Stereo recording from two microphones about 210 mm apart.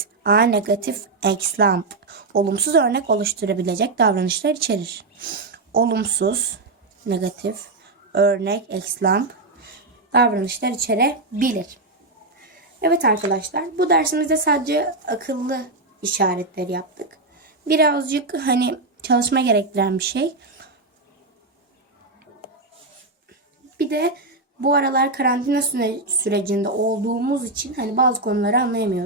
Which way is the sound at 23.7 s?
50° right (ahead or behind).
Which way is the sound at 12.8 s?
45° right (ahead or behind).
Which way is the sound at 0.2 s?
50° right (ahead or behind).